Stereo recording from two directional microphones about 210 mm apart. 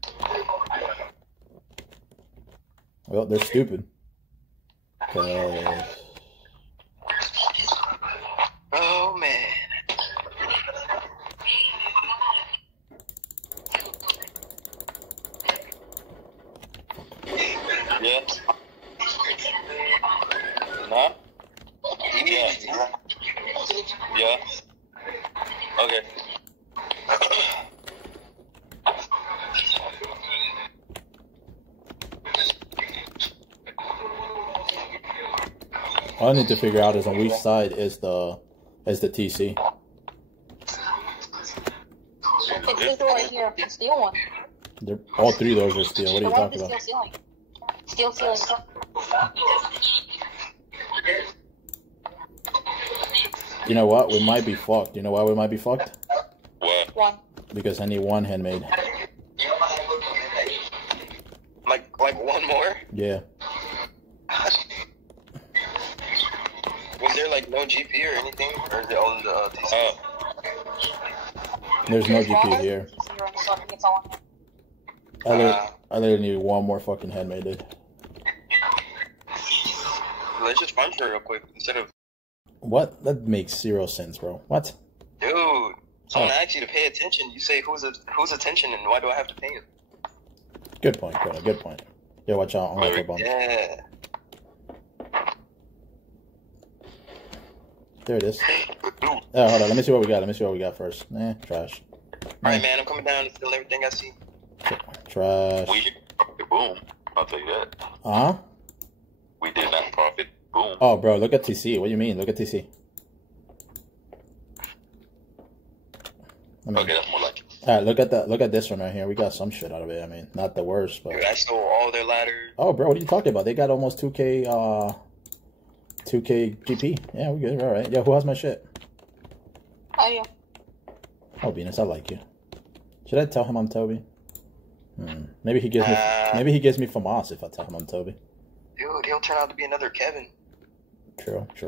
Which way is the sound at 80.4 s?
50° right (ahead or behind).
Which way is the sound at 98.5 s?
50° right (ahead or behind).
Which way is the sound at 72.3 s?
45° right (ahead or behind).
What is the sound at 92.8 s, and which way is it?
Speech, 50° right (ahead or behind).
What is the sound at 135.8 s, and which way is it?
Speech, 50° right (ahead or behind).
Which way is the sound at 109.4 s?
50° right (ahead or behind).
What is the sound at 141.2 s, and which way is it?
Speech, 5° left (ahead or behind).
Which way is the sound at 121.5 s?
50° right (ahead or behind).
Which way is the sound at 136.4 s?
5° left (ahead or behind).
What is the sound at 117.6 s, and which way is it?
Speech, 5° left (ahead or behind).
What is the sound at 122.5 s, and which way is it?
Speech, 5° left (ahead or behind).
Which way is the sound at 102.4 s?
50° right (ahead or behind).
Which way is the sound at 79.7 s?
15° right (ahead or behind).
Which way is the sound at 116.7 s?
50° right (ahead or behind).